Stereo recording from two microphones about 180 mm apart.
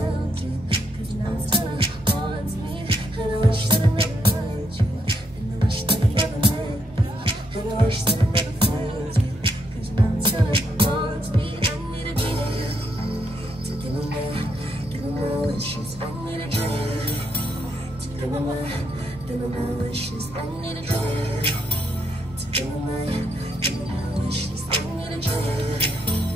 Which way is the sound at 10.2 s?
30° right (ahead or behind).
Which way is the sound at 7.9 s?
30° right (ahead or behind).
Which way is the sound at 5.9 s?
30° right (ahead or behind).